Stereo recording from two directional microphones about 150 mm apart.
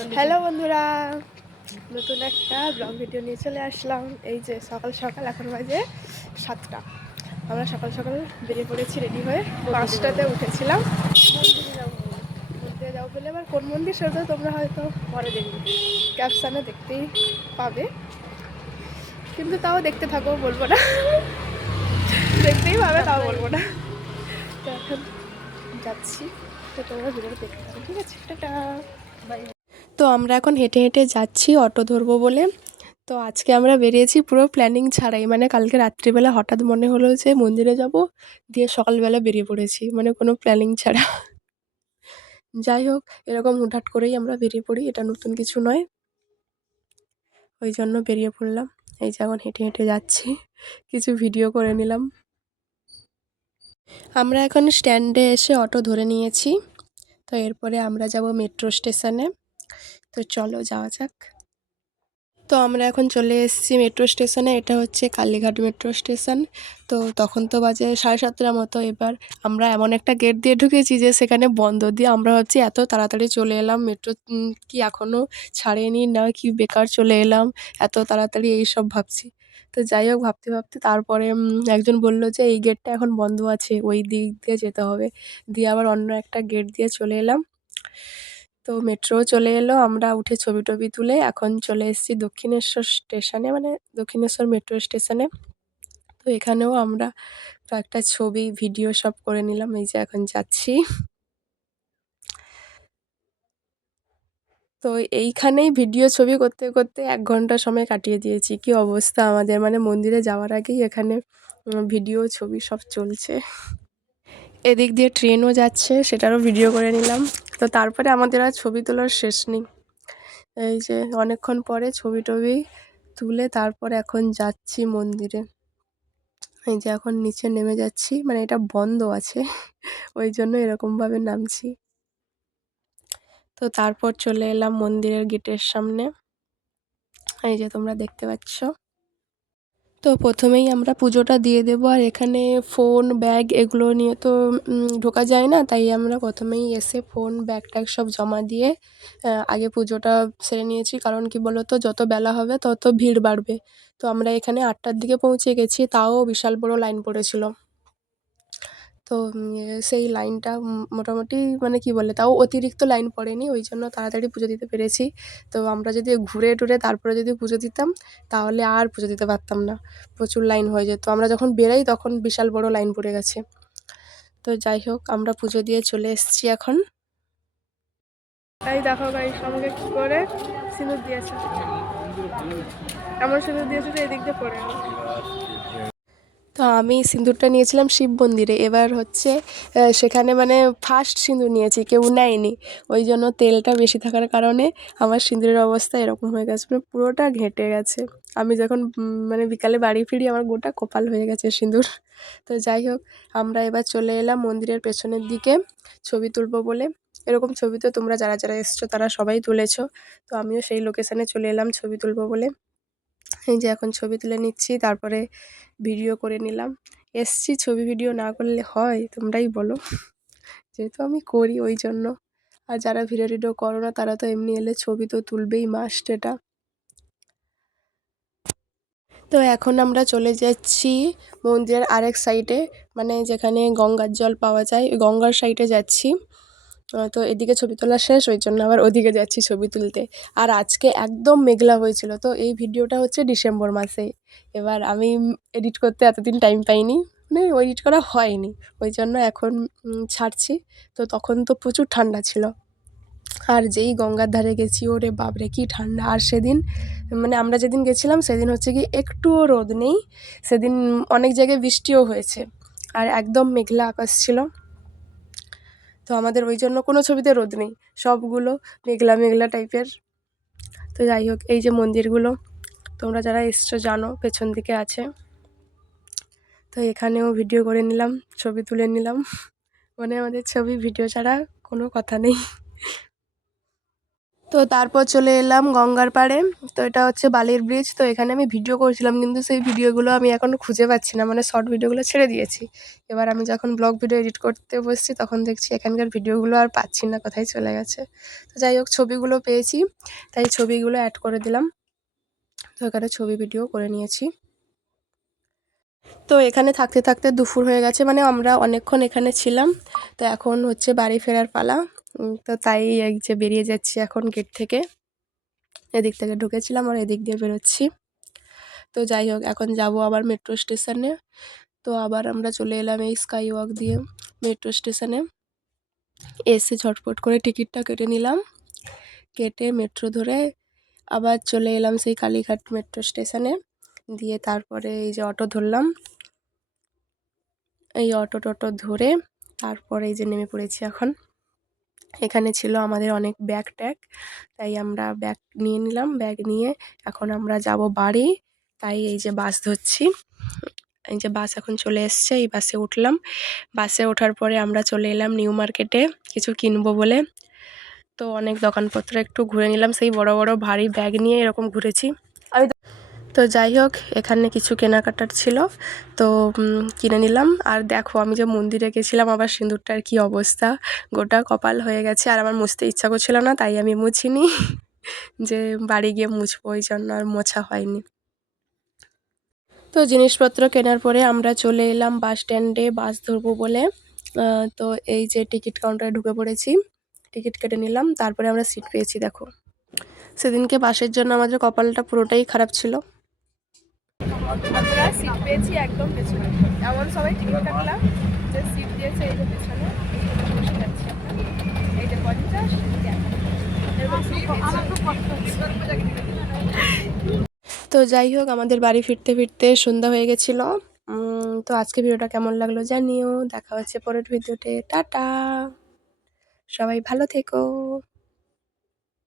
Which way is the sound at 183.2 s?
15° right (ahead or behind).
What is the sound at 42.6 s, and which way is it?
Speech, 40° right (ahead or behind).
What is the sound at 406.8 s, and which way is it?
Speech, 15° right (ahead or behind).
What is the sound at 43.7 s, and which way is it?
Speech, 45° right (ahead or behind).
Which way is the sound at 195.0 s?
30° right (ahead or behind).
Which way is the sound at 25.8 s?
20° right (ahead or behind).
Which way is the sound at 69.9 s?
50° right (ahead or behind).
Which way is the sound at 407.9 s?
90° right.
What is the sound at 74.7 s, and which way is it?
Speech, 45° right (ahead or behind).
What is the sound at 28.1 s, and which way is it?
Speech, 15° right (ahead or behind).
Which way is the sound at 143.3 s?
45° right (ahead or behind).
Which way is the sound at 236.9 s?
40° right (ahead or behind).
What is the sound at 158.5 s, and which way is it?
Speech, 30° right (ahead or behind).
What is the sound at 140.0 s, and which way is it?
Speech, 90° right.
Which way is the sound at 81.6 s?
50° right (ahead or behind).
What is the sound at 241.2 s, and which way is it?
Speech, 20° right (ahead or behind).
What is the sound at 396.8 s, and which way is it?
Speech, 20° right (ahead or behind).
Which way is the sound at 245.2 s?
30° right (ahead or behind).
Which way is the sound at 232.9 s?
35° right (ahead or behind).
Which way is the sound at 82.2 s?
30° right (ahead or behind).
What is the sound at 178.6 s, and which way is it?
Speech, 10° right (ahead or behind).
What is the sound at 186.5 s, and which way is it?
Speech, 90° right.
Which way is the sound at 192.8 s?
35° right (ahead or behind).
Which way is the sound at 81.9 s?
40° right (ahead or behind).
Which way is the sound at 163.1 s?
25° right (ahead or behind).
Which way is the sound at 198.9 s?
5° right (ahead or behind).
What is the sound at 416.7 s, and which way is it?
Speech, 15° right (ahead or behind).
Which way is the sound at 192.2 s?
50° right (ahead or behind).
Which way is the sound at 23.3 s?
5° right (ahead or behind).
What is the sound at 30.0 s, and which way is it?
Speech, 70° right (ahead or behind).